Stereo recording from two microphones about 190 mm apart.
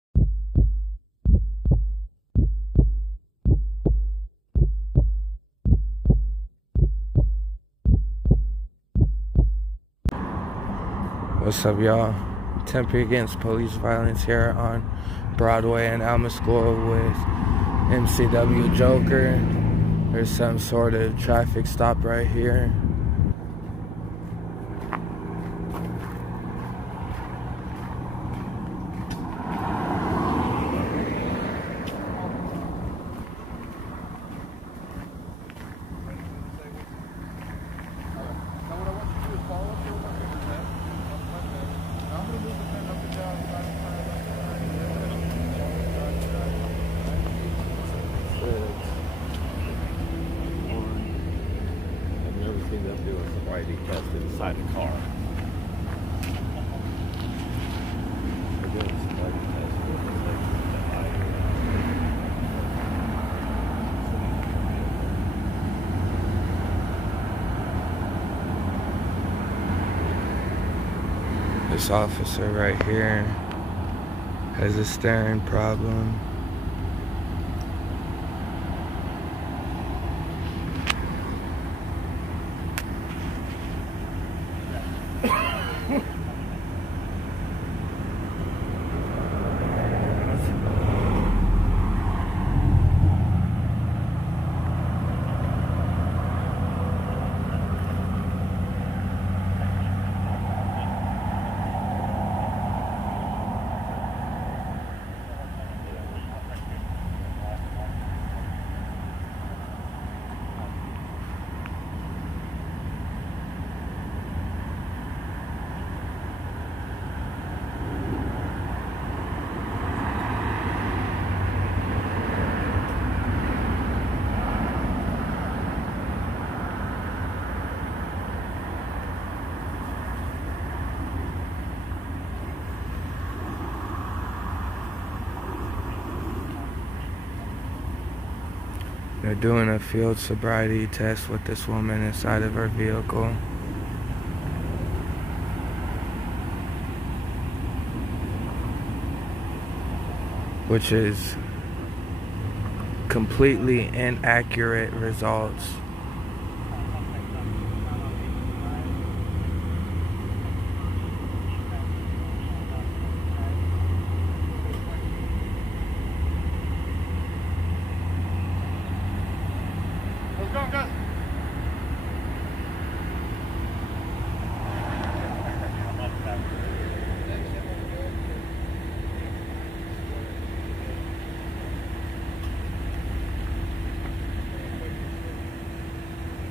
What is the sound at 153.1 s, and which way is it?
Speech, 10° left (ahead or behind).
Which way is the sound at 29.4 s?
5° left (ahead or behind).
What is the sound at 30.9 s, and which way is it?
Vehicle, 60° left (ahead or behind).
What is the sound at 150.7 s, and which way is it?
Speech, 10° left (ahead or behind).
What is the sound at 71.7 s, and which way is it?
Speech, centre (ahead or behind).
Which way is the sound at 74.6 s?
5° right (ahead or behind).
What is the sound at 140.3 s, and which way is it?
Speech, 10° left (ahead or behind).